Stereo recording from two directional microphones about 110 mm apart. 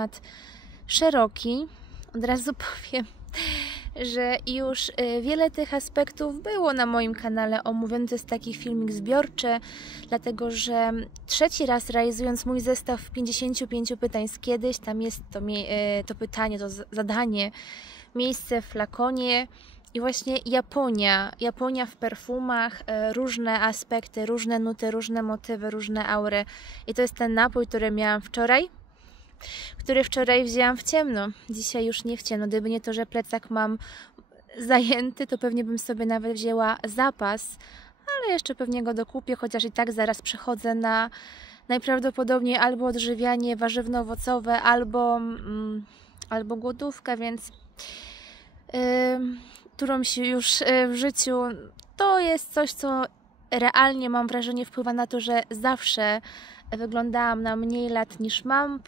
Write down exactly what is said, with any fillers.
szeroki. Od razu powiem, że już wiele tych aspektów było na moim kanale omówione. To jest taki filmik zbiorczy, dlatego że trzeci raz realizując mój zestaw pięćdziesięciu pięciu pytań z kiedyś, tam jest to, to pytanie, to zadanie, miejsce w flakonie i właśnie Japonia, Japonia w perfumach, różne aspekty, różne nuty, różne motywy, różne aury. I to jest ten napój, który miałam wczoraj, który wczoraj wzięłam w ciemno. Dzisiaj już nie w ciemno. Gdyby nie to, że plecak mam zajęty, to pewnie bym sobie nawet wzięła zapas, ale jeszcze pewnie go dokupię, chociaż i tak zaraz przechodzę na najprawdopodobniej albo odżywianie warzywno-owocowe, albo, mm, albo głodówkę, więc yy, którą się już yy, w życiu, to jest coś, co realnie mam wrażenie wpływa na to, że zawsze wyglądałam na mniej lat niż mam,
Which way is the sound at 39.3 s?
40° left (ahead or behind).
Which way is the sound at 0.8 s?
40° left (ahead or behind).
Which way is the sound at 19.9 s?
40° left (ahead or behind).